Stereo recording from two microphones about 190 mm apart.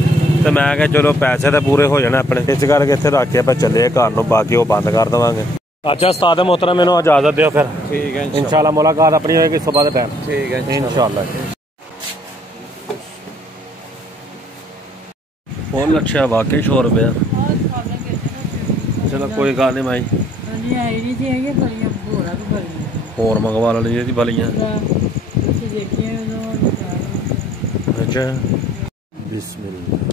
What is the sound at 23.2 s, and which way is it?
Speech, 10° left (ahead or behind).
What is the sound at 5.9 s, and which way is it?
Speech, 30° left (ahead or behind).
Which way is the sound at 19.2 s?
5° right (ahead or behind).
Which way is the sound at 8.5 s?
15° right (ahead or behind).